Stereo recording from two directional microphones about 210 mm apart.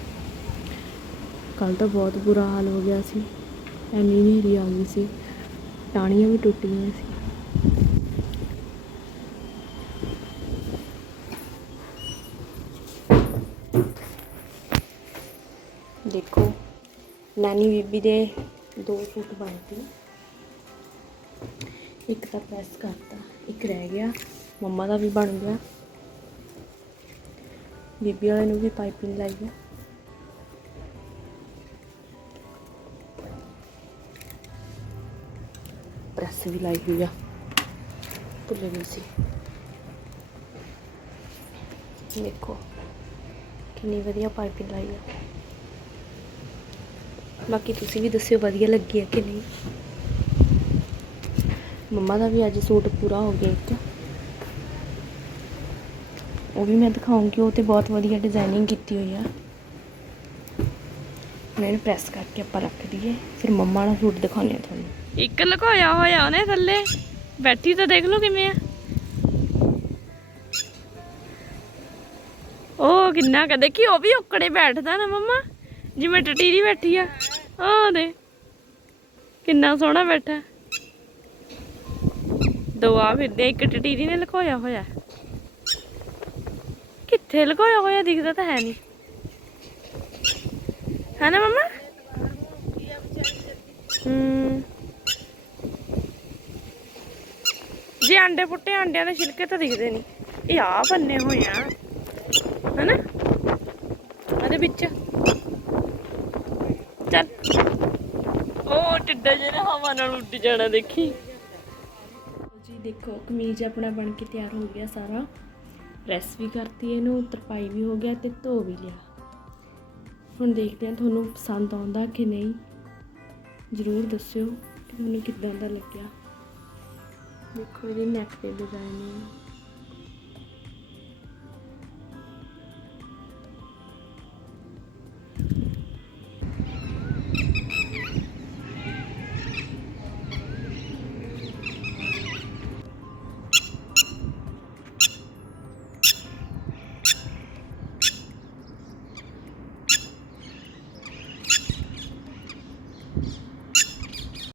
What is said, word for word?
ਕੱਲ੍ਹ ਤਾਂ ਬਹੁਤ ਬੁਰਾ ਹਾਲ ਹੋ ਗਿਆ ਸੀ, ਇੰਨੀ ਹਨੇਰੀ ਆ ਗਈ ਸੀ, ਟਾਹਣੀਆਂ ਵੀ ਟੁੱਟ ਗਈਆਂ ਸੀ। ਦੇਖੋ ਨਾਨੀ ਬੀਬੀ ਦੇ ਦੋ ਸੂਟ ਬਣ ਗਏ, ਇੱਕ ਤਾਂ ਪ੍ਰੈਸ ਕਰਤਾ, ਇੱਕ ਰਹਿ ਗਿਆ। ਮੰਮਾ ਦਾ ਵੀ ਬਣ ਗਿਆ, ਬੀਬੀ ਵਾਲੇ ਨੂੰ ਵੀ ਪਾਈਪਿੰਗ ਲਾਈ ਆ। ਪ੍ਰੈਸ ਵੀ ਲਾਈ ਹੋਈ ਆ, ਭੁੱਲ ਗਈ ਸੀ। ਦੇਖੋ ਕਿੰਨੀ ਵਧੀਆ ਪਾਈਪਿੰਗ ਲਾਈ ਆ। ਬਾਕੀ ਤੁਸੀਂ ਵੀ ਦੱਸਿਓ ਵਧੀਆ ਲੱਗੀ ਹੈ ਕਿ ਨਹੀਂ। ਮੰਮਾ ਦਾ ਵੀ ਅੱਜ ਸੂਟ ਪੂਰਾ ਹੋ ਗਿਆ ਇੱਕ, ਉਹ ਵੀ ਮੈਂ ਦਿਖਾਉਂਗੀ। ਉਹ 'ਤੇ ਬਹੁਤ ਵਧੀਆ ਡਿਜ਼ਾਈਨਿੰਗ ਕੀਤੀ ਹੋਈ ਆ। ਮੈਂ ਇਹਨੂੰ ਪ੍ਰੈਸ ਕਰਕੇ ਆਪਾਂ ਰੱਖ ਦਈਏ, ਫਿਰ ਮੰਮਾ ਵਾਲਾ ਸੂਟ ਦਿਖਾਉਂਦੇ ਹਾਂ ਤੁਹਾਨੂੰ। ਇੱਕ ਲੁਕਾਇਆ ਹੋਇਆ ਉਹਨੇ ਥੱਲੇ ਬੈਠੀ, ਤਾਂ ਦੇਖ ਲਓ ਕਿਵੇਂ ਆ। ਉਹ ਕਿੰਨਾ ਕੁ ਦੇਖੀ, ਉਹ ਵੀ ਔਕੜੇ ਬੈਠਦਾ ਨਾ ਮੰਮਾ, ਜਿਵੇਂ ਟਟੀਰੀ ਬੈਠੀ ਆ। ਉਹ ਦੇ ਕਿੰਨਾ ਸੋਹਣਾ ਬੈਠਾ। ਦੋ ਆ ਫਿਰਦੇ, ਇੱਕ ਟਟੀਰੀ ਨੇ ਲੁਕਾਇਆ ਹੋਇਆ। ਕਿੱਥੇ ਲੁਕਾਇਆ ਹੋਇਆ ਦਿਖਦਾ ਤਾਂ ਹੈ ਨਹੀਂ, ਹੈ ਨਾ ਮੰਮਾ? ਹੂੰ, ਜੇ ਆਂਡੇ ਪੁੱਟੇ, ਆਂਡਿਆਂ ਦੇ ਛਿਲਕੇ ਤਾਂ ਦਿਖਦੇ ਨਹੀਂ। ਇਹ ਆ ਬੰਨੇ ਹੋਏ ਆ, ਹੈ ਨਾ, ਇਹਦੇ ਵਿੱਚ। ਚੱਲ ਉਹ ਟਿੱਡਾ ਜਿਹਾ ਹਵਾ ਨਾਲ ਉੱਡ ਜਾਣਾ, ਦੇਖੀ ਜੀ। ਦੇਖੋ ਕਮੀਜ਼ ਆਪਣਾ ਬਣ ਕੇ ਤਿਆਰ ਹੋ ਗਿਆ ਸਾਰਾ। ਪ੍ਰੈਸ ਵੀ ਕਰਤੀ ਇਹਨੂੰ, ਤਰਪਾਈ ਵੀ ਹੋ ਗਿਆ, ਅਤੇ ਧੋ ਵੀ ਲਿਆ। ਹੁਣ ਦੇਖਦੇ ਹਾਂ ਤੁਹਾਨੂੰ ਪਸੰਦ ਆਉਂਦਾ ਕਿ ਨਹੀਂ। ਜ਼ਰੂਰ ਦੱਸਿਓ ਕਿ ਤੁਹਾਨੂੰ ਕਿੱਦਾਂ ਦਾ ਲੱਗਿਆ। ਦੇਖੋ ਇਹਦੀ ਨੈਕ 'ਤੇ ਡਿਜ਼ਾਈਨ ਹੈ।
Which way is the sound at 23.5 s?
15° left (ahead or behind).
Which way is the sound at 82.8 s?
Centre (ahead or behind).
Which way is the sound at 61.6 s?
10° right (ahead or behind).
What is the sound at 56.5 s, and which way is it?
Speech, 10° right (ahead or behind).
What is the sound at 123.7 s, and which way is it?
A woman's voice, 35° left (ahead or behind).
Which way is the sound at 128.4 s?
15° left (ahead or behind).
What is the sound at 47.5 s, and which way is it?
Speech, 5° left (ahead or behind).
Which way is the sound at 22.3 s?
25° left (ahead or behind).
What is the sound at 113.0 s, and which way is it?
A woman's voice, 40° left (ahead or behind).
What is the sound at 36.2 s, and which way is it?
Speech, 15° right (ahead or behind).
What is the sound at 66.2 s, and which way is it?
Speech, 5° left (ahead or behind).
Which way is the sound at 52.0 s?
15° right (ahead or behind).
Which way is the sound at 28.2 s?
10° right (ahead or behind).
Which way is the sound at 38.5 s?
20° right (ahead or behind).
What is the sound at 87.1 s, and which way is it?
Speech, 5° left (ahead or behind).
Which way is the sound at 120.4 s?
30° left (ahead or behind).